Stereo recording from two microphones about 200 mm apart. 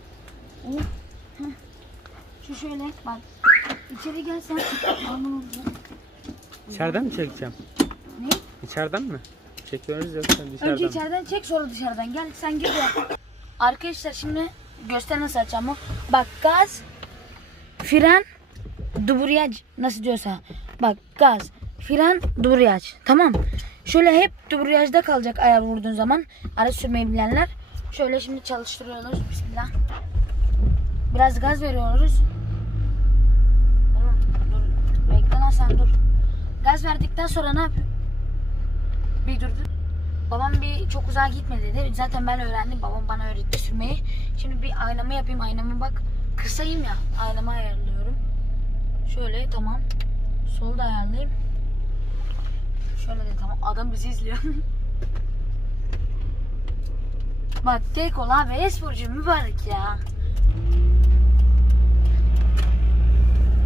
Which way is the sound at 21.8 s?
40° right (ahead or behind).